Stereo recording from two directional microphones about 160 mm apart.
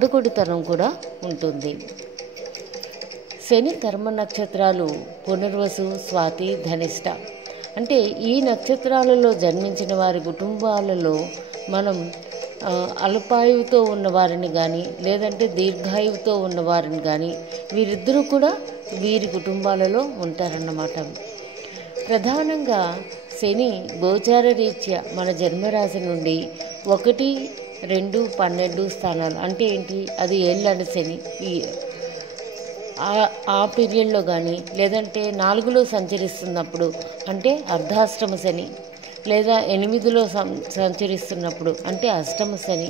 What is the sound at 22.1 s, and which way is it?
A woman's voice, 35° right (ahead or behind).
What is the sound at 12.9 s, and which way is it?
A woman's voice, 35° right (ahead or behind).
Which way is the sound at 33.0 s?
40° right (ahead or behind).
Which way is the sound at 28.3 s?
40° right (ahead or behind).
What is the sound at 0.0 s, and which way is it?
A woman's voice, 45° right (ahead or behind).